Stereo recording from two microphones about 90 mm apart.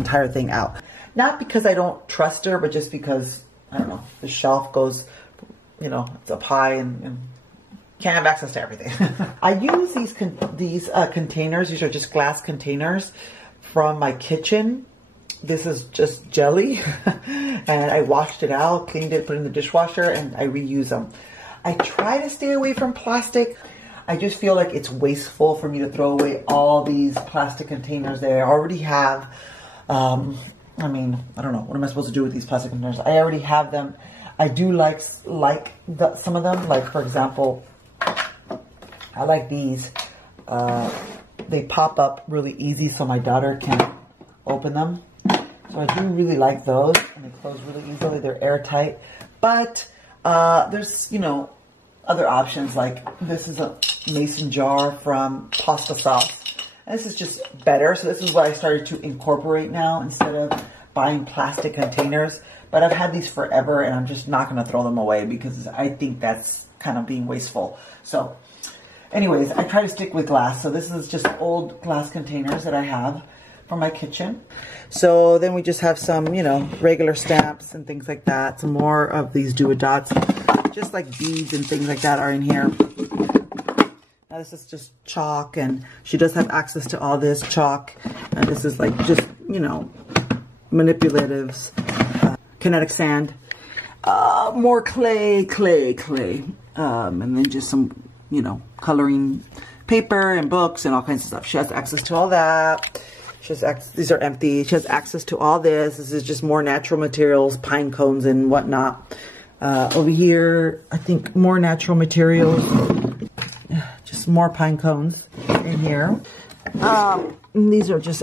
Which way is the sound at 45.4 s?
20° right (ahead or behind).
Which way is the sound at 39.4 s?
20° right (ahead or behind).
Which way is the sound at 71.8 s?
20° left (ahead or behind).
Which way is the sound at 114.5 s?
15° left (ahead or behind).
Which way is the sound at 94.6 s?
20° left (ahead or behind).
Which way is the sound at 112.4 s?
20° right (ahead or behind).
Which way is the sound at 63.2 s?
25° right (ahead or behind).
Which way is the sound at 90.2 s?
20° left (ahead or behind).